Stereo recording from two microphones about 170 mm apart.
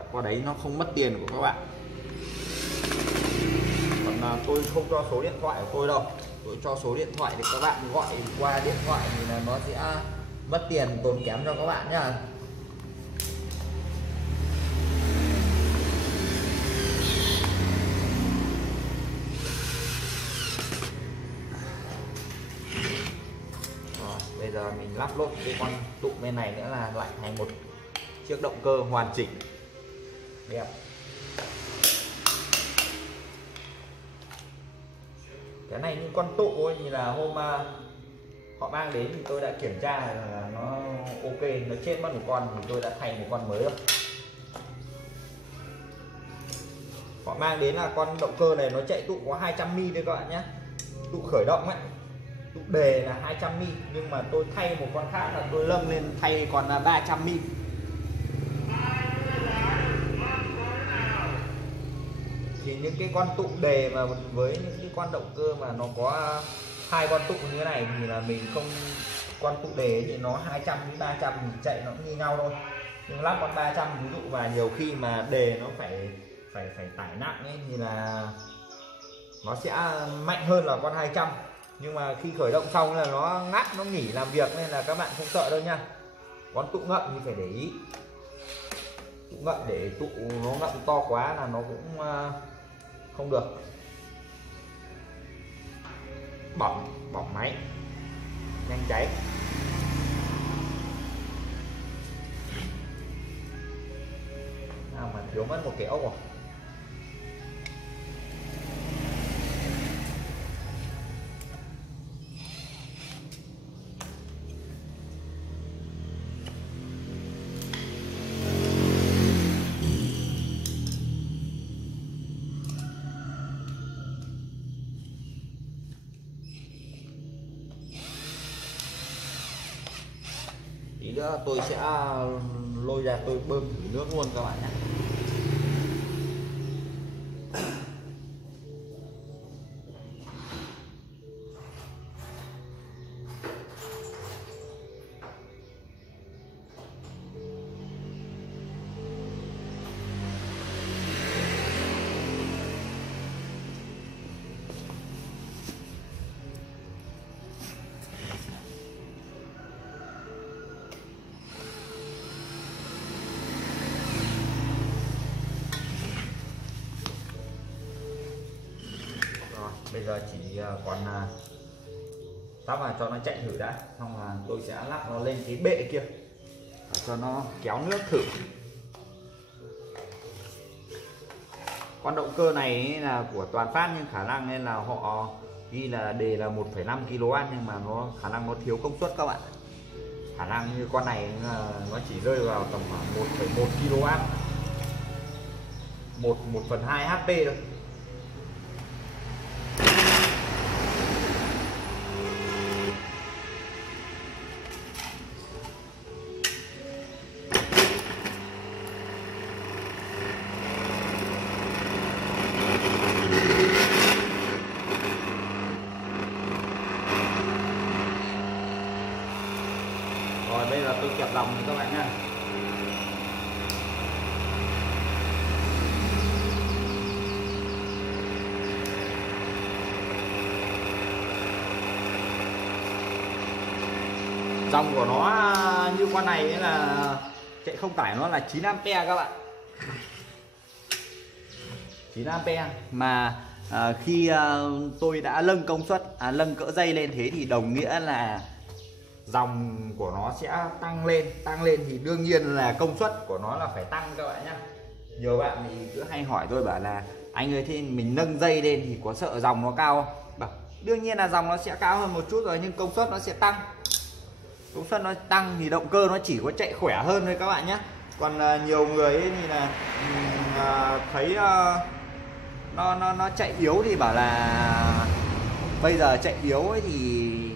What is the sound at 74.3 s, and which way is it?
A man's voice, 25° right (ahead or behind).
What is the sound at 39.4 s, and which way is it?
A man's voice, 15° right (ahead or behind).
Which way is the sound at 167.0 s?
15° right (ahead or behind).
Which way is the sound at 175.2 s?
10° right (ahead or behind).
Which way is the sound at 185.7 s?
10° right (ahead or behind).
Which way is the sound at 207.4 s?
15° left (ahead or behind).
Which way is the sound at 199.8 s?
15° left (ahead or behind).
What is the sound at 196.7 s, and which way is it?
A man's voice, 10° right (ahead or behind).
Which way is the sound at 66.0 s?
10° right (ahead or behind).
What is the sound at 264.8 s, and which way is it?
A woman's voice, 15° right (ahead or behind).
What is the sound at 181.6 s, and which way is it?
Speech, 15° right (ahead or behind).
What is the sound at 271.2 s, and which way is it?
A woman's voice, 15° right (ahead or behind).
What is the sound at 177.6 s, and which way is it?
Speech, centre (ahead or behind).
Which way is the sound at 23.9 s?
15° right (ahead or behind).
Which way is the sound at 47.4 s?
20° right (ahead or behind).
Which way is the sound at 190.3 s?
10° right (ahead or behind).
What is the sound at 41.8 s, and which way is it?
A man's voice, 15° right (ahead or behind).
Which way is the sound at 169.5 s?
10° right (ahead or behind).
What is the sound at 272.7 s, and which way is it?
A woman's voice, 10° right (ahead or behind).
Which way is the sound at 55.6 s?
20° right (ahead or behind).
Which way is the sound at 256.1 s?
5° right (ahead or behind).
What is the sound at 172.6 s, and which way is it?
Speech, 15° right (ahead or behind).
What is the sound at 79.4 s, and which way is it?
A man's voice, 20° right (ahead or behind).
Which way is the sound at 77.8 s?
20° right (ahead or behind).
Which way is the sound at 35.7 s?
15° right (ahead or behind).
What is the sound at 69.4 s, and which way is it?
A man's voice, 20° right (ahead or behind).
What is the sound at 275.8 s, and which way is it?
A woman's voice, 15° right (ahead or behind).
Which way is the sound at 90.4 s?
15° right (ahead or behind).